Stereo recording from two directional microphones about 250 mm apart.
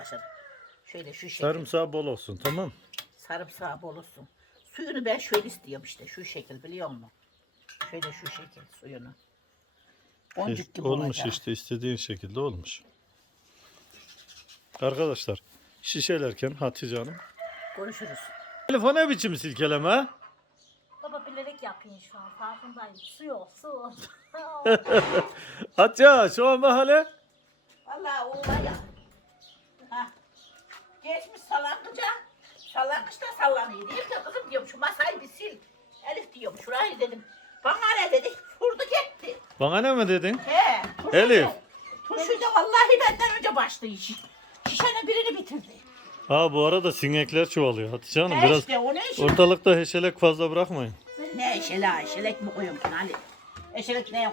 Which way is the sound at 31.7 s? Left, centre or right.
Left.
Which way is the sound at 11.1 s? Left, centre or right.
Centre.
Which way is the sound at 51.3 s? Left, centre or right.
Centre.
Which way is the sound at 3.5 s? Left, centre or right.
Centre.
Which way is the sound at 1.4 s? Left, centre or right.
Centre.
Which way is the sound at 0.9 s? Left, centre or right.
Centre.